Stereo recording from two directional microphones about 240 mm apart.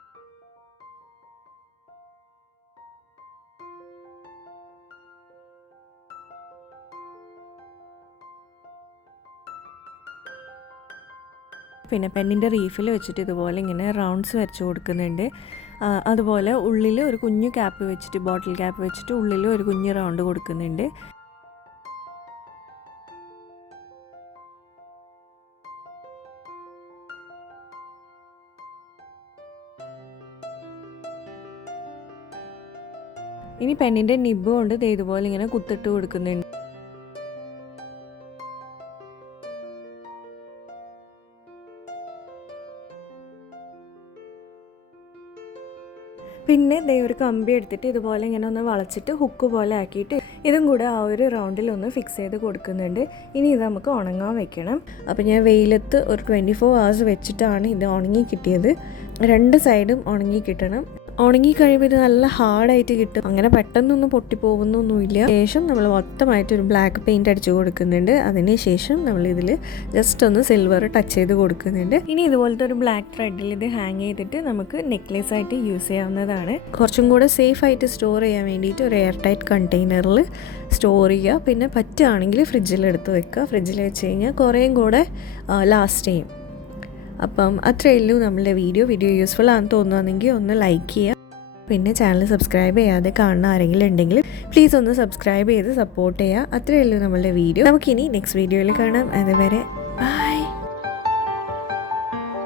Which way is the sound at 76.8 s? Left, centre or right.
Left.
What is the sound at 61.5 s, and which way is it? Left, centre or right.
A woman's voice, left.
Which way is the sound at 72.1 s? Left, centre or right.
Left.